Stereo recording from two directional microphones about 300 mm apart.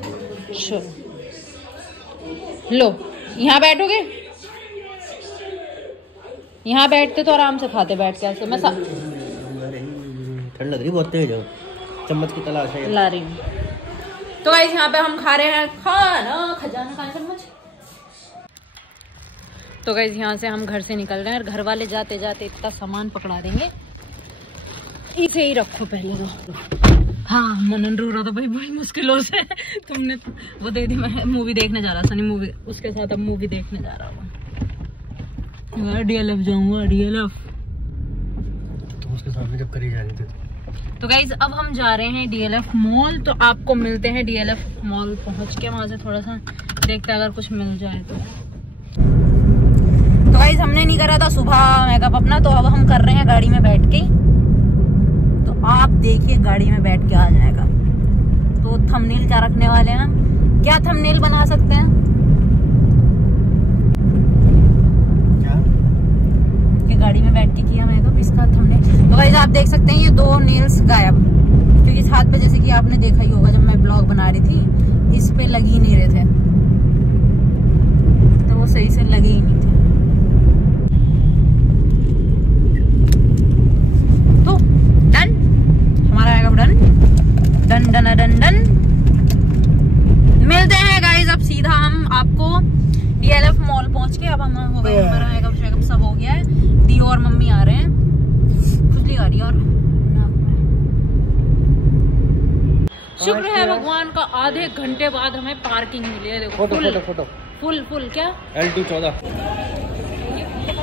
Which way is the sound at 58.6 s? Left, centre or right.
Centre.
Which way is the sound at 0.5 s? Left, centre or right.
Centre.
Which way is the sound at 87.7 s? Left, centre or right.
Centre.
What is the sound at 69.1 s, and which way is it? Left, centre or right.
Speech, centre.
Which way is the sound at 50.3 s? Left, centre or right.
Centre.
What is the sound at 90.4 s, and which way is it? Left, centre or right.
Vehicle, centre.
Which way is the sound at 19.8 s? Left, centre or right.
Centre.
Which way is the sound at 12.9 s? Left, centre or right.
Centre.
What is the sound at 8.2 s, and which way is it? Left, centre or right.
A man's voice, centre.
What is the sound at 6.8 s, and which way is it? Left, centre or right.
A woman's voice, centre.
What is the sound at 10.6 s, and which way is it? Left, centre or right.
A man's voice, right.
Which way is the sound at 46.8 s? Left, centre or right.
Centre.